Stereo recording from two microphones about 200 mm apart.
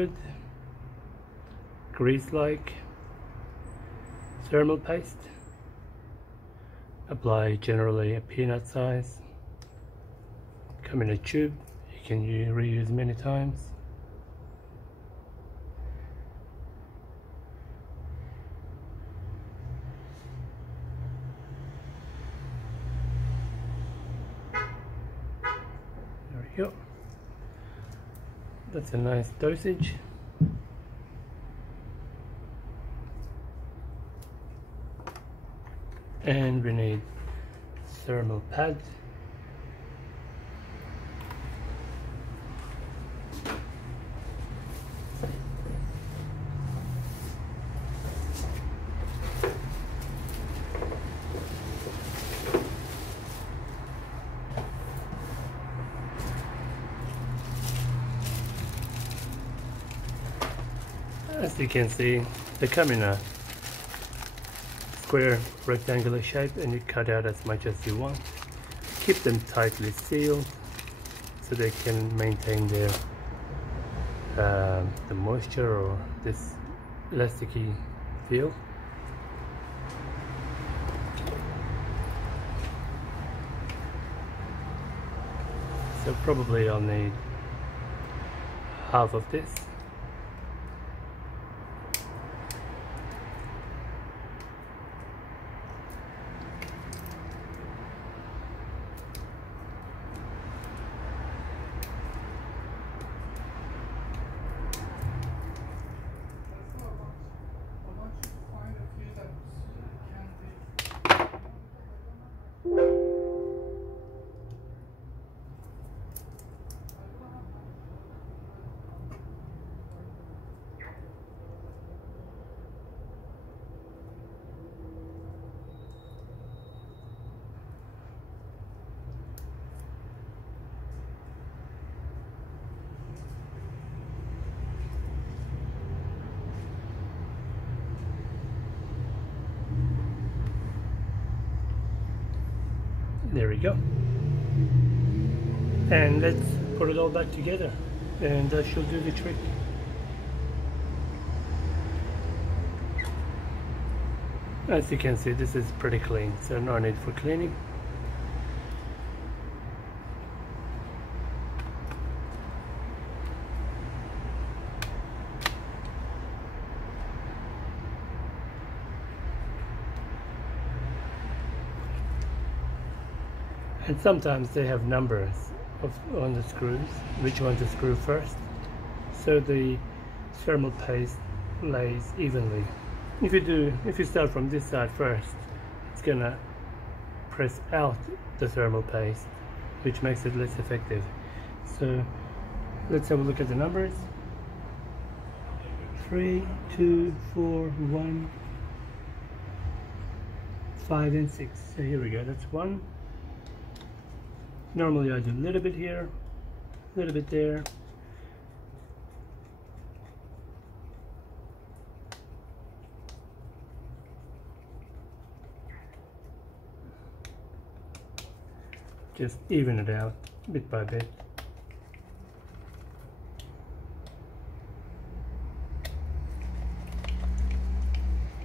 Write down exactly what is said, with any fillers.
grease-like thermal paste. Apply generally a peanut size. Come in a tube, you can reuse many times. There we go. That's a nice dosage. And we need thermal pad. As you can see, they come in a square rectangular shape, and you cut out as much as you want. Keep them tightly sealed so they can maintain their uh, the moisture or this elasticy feel. So probably I'll need half of this. There we go. And let's put it all back together, and that should do the trick. As you can see, this is pretty clean, so no need for cleaning. And sometimes they have numbers of, on the screws, which one to screw first, so the thermal paste lays evenly. If you do, if you start from this side first, it's gonna press out the thermal paste, which makes it less effective. So let's have a look at the numbers. Three, two, four, one, five, and six. So here we go. That's one. Normally I do a little bit here, a little bit there. Just even it out bit by bit.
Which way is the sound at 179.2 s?
15° right (ahead or behind).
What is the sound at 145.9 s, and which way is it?
Speech, 15° right (ahead or behind).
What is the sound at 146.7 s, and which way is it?
Speech, 30° right (ahead or behind).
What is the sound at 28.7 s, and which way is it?
Speech, 10° right (ahead or behind).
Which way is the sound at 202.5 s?
10° right (ahead or behind).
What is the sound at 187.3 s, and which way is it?
Speech, 15° right (ahead or behind).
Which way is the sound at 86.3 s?
Centre (ahead or behind).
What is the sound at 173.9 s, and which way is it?
Speech, 15° right (ahead or behind).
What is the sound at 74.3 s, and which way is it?
Speech, 20° right (ahead or behind).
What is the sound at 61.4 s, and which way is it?
Speech, 5° right (ahead or behind).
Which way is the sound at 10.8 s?
5° right (ahead or behind).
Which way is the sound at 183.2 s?
10° right (ahead or behind).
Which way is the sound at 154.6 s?
5° right (ahead or behind).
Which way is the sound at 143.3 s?
10° right (ahead or behind).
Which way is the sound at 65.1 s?
10° right (ahead or behind).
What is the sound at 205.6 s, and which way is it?
Speech, 5° left (ahead or behind).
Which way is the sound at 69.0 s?
15° right (ahead or behind).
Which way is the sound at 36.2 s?
5° right (ahead or behind).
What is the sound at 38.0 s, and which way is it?
Speech, 15° right (ahead or behind).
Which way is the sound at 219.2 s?
15° left (ahead or behind).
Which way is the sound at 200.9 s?
15° right (ahead or behind).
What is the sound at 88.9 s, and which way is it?
Speech, 5° right (ahead or behind).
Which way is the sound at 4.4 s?
5° right (ahead or behind).